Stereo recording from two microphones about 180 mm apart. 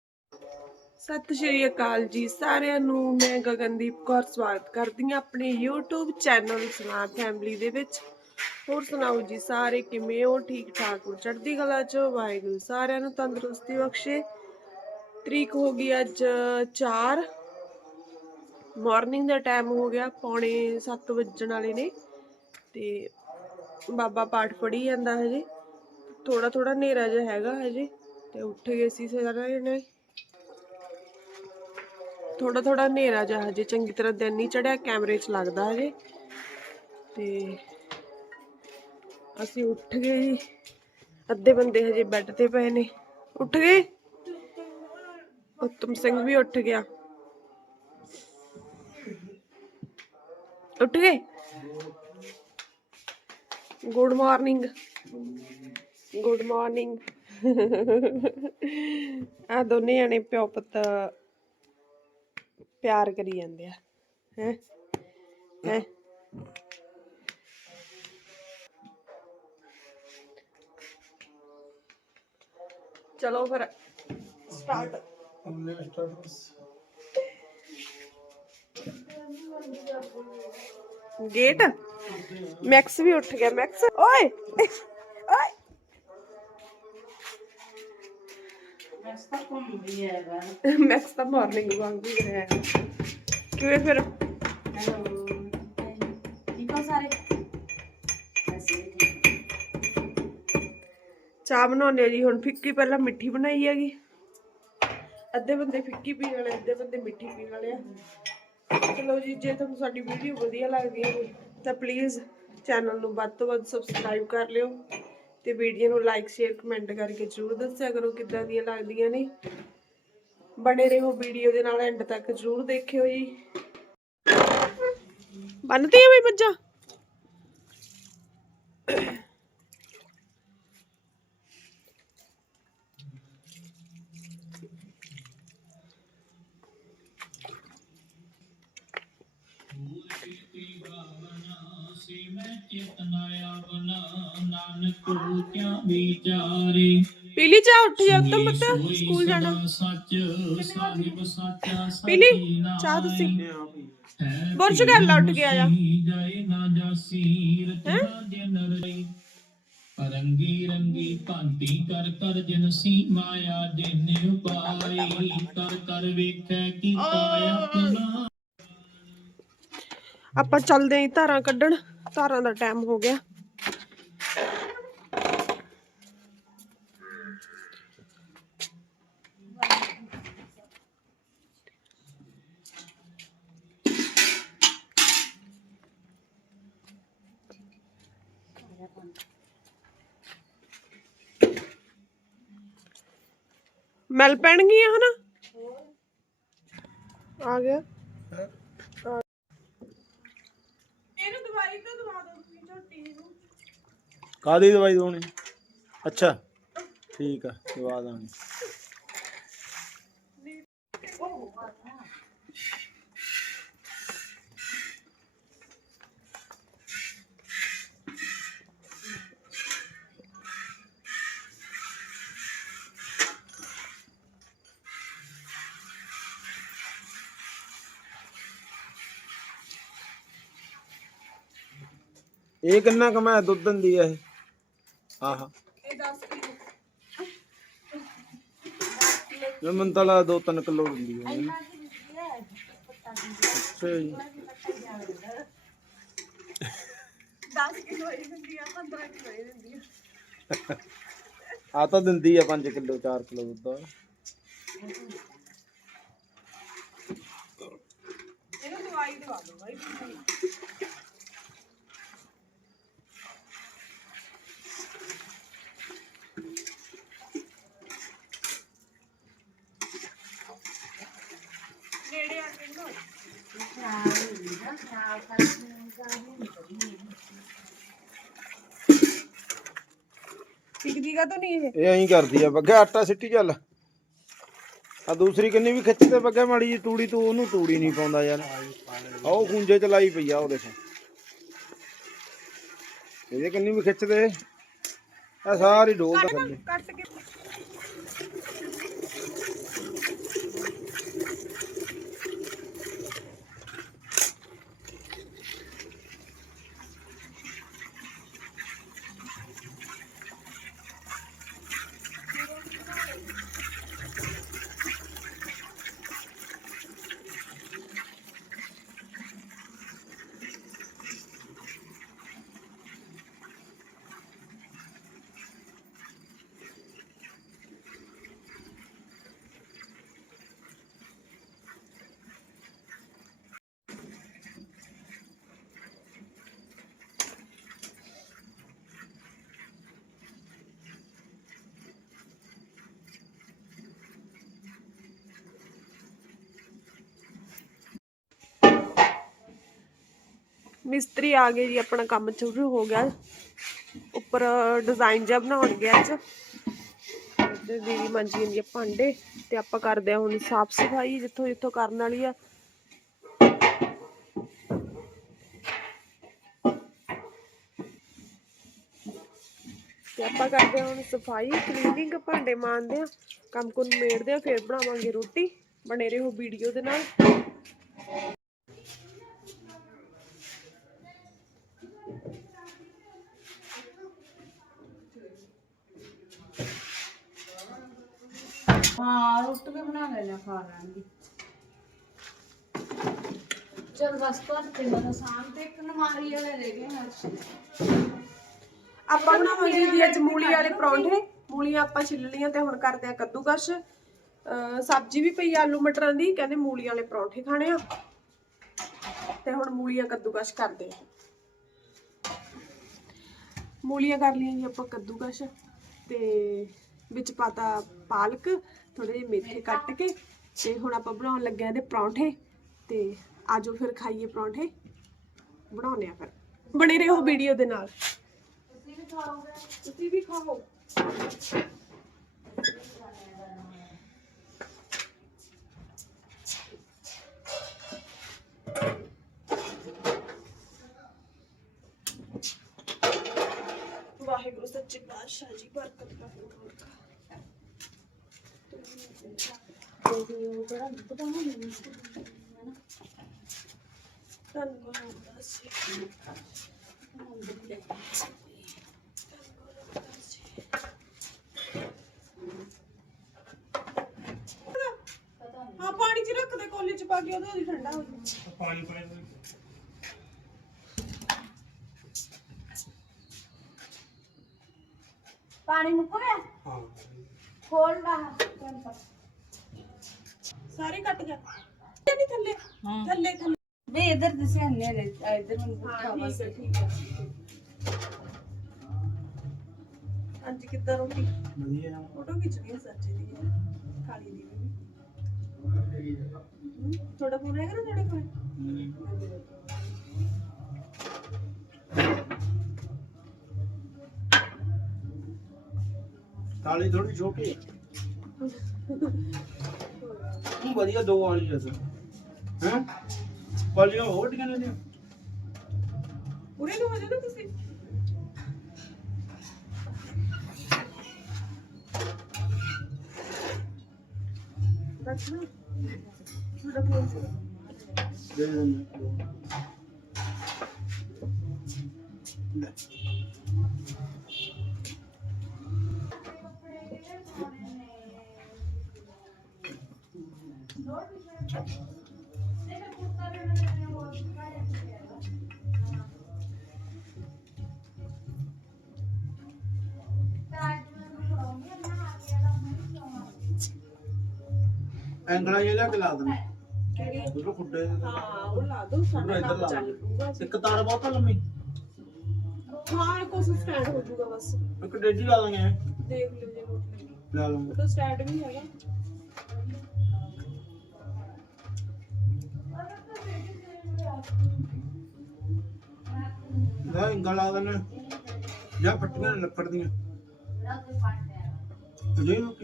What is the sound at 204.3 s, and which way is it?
Speech, 5° right (ahead or behind).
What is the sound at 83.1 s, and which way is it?
Speech, 5° left (ahead or behind).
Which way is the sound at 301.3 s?
20° left (ahead or behind).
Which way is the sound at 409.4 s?
10° left (ahead or behind).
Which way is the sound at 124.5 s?
25° right (ahead or behind).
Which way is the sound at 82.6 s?
20° left (ahead or behind).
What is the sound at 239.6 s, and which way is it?
A man's voice, 5° right (ahead or behind).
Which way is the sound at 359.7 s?
Centre (ahead or behind).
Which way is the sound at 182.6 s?
30° right (ahead or behind).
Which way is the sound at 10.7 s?
10° right (ahead or behind).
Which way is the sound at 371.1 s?
10° left (ahead or behind).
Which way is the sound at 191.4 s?
65° left (ahead or behind).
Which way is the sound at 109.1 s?
5° left (ahead or behind).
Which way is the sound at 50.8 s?
5° left (ahead or behind).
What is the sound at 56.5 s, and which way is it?
Speech, centre (ahead or behind).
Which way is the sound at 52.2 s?
Centre (ahead or behind).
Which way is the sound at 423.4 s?
5° right (ahead or behind).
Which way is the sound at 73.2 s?
Centre (ahead or behind).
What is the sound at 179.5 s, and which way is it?
Dishes, 20° right (ahead or behind).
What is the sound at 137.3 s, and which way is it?
Bathtub, 45° right (ahead or behind).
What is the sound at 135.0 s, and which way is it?
Drip, 5° left (ahead or behind).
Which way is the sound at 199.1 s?
5° right (ahead or behind).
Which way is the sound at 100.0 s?
25° left (ahead or behind).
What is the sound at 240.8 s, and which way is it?
Speech, 10° left (ahead or behind).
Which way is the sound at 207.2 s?
5° right (ahead or behind).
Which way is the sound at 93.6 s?
Centre (ahead or behind).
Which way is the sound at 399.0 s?
10° left (ahead or behind).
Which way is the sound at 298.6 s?
5° left (ahead or behind).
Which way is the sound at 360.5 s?
Centre (ahead or behind).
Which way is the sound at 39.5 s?
20° left (ahead or behind).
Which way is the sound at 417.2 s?
Centre (ahead or behind).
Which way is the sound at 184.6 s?
5° right (ahead or behind).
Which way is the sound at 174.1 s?
Centre (ahead or behind).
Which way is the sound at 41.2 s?
10° left (ahead or behind).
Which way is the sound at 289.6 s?
5° left (ahead or behind).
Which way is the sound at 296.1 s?
10° right (ahead or behind).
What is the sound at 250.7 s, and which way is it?
A man's voice, 5° right (ahead or behind).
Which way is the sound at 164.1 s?
40° left (ahead or behind).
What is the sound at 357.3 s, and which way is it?
Speech, 10° left (ahead or behind).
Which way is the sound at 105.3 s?
5° left (ahead or behind).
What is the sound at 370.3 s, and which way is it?
Dishes, 5° left (ahead or behind).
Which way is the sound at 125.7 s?
5° left (ahead or behind).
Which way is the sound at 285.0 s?
5° left (ahead or behind).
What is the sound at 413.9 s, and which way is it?
A woman's voice, centre (ahead or behind).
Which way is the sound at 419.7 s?
15° left (ahead or behind).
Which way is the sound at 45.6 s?
Centre (ahead or behind).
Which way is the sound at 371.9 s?
5° left (ahead or behind).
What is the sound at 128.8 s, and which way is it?
Throat clearing, 15° left (ahead or behind).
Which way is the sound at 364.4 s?
40° left (ahead or behind).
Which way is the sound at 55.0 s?
15° left (ahead or behind).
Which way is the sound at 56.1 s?
5° left (ahead or behind).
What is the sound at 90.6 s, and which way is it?
A woman's voice, 10° left (ahead or behind).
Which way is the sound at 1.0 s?
Centre (ahead or behind).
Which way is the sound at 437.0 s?
15° left (ahead or behind).